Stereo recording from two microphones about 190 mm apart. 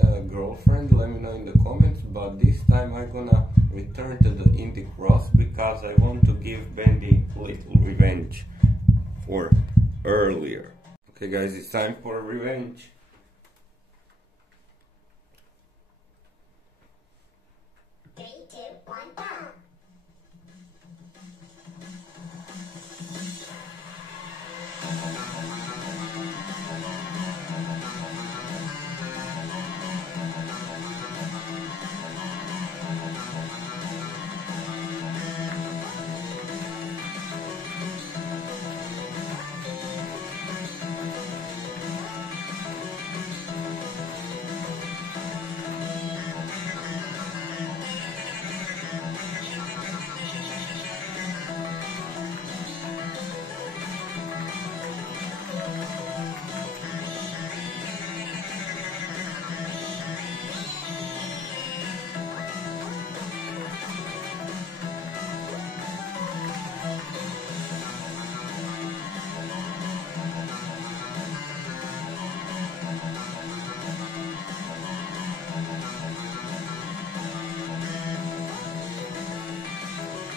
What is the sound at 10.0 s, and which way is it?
Music, 50° right (ahead or behind).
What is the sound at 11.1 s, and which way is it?
Speech, 55° right (ahead or behind).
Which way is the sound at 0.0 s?
55° right (ahead or behind).